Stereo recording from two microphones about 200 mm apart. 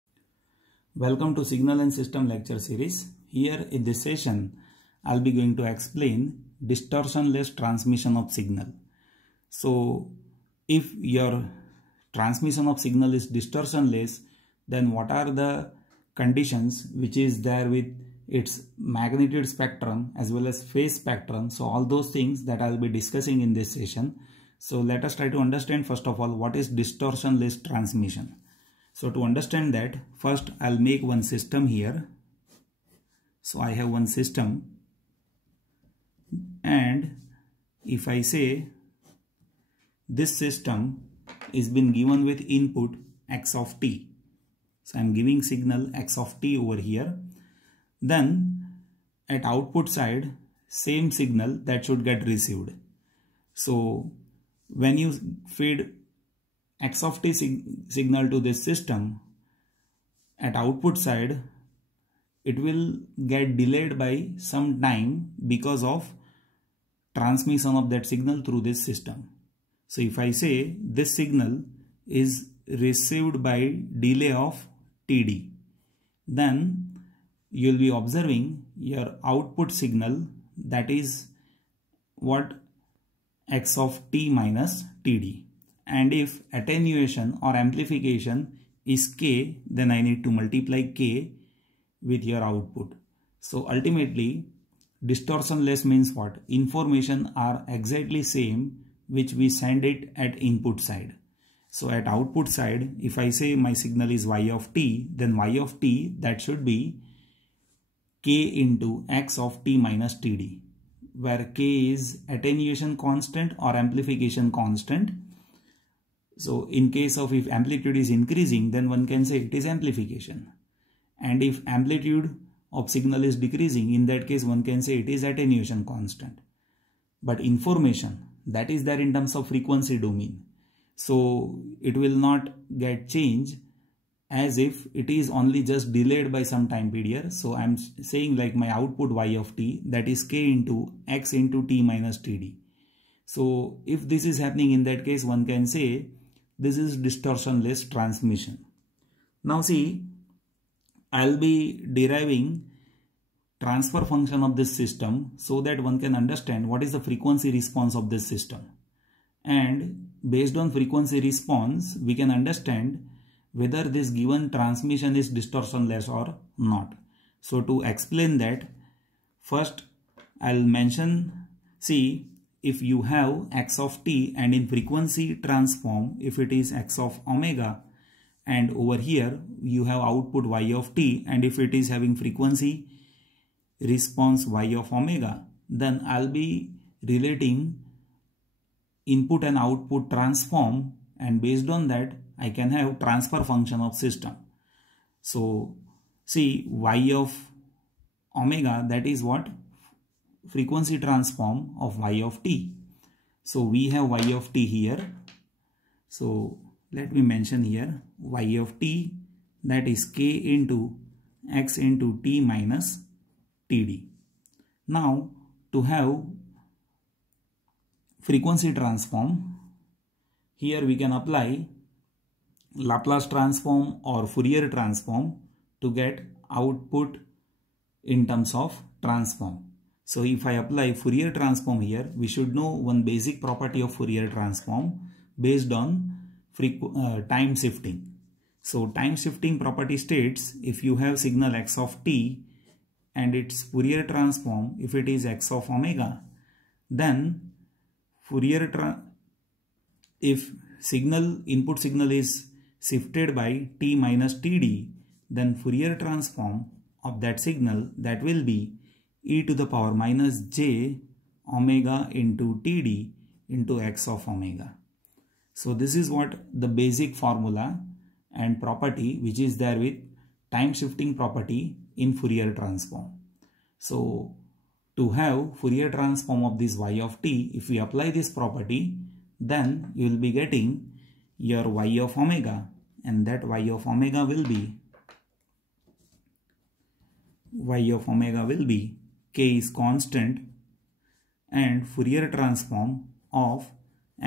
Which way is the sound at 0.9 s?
30° left (ahead or behind).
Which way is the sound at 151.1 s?
30° left (ahead or behind).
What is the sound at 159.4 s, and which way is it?
Speech, 35° left (ahead or behind).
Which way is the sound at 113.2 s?
30° left (ahead or behind).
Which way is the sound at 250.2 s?
40° left (ahead or behind).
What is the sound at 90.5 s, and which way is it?
Speech, 40° left (ahead or behind).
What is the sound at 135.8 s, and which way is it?
Speech, 30° left (ahead or behind).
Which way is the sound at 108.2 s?
30° left (ahead or behind).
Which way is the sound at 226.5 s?
30° left (ahead or behind).